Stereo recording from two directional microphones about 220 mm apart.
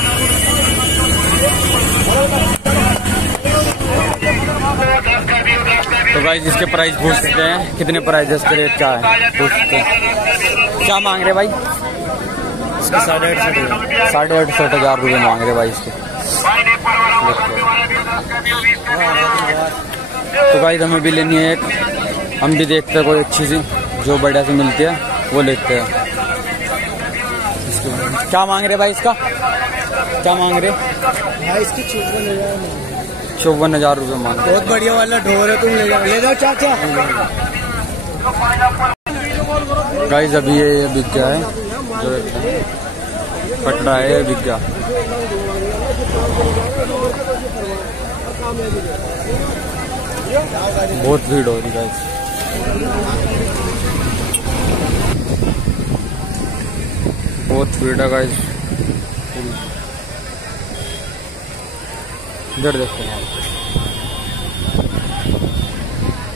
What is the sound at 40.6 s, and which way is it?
Speech, 15° right (ahead or behind).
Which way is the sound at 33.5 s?
5° right (ahead or behind).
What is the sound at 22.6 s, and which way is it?
Speech, centre (ahead or behind).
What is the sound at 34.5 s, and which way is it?
Speech, 50° right (ahead or behind).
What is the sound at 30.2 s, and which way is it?
A man's voice, 30° right (ahead or behind).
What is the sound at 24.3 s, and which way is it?
Speech, centre (ahead or behind).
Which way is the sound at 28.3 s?
10° right (ahead or behind).